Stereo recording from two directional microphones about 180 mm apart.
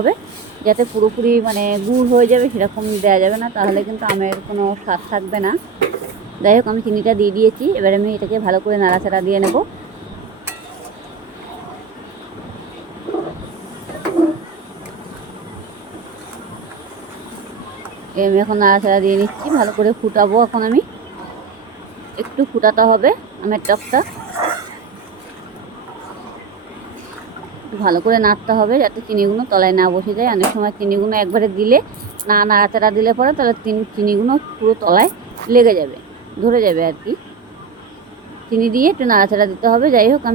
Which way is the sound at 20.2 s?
50° right (ahead or behind).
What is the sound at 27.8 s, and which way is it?
A woman's voice, 55° right (ahead or behind).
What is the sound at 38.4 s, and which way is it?
A woman's voice, 50° right (ahead or behind).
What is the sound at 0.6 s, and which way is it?
Speech, 50° right (ahead or behind).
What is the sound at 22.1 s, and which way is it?
A woman's voice, 50° right (ahead or behind).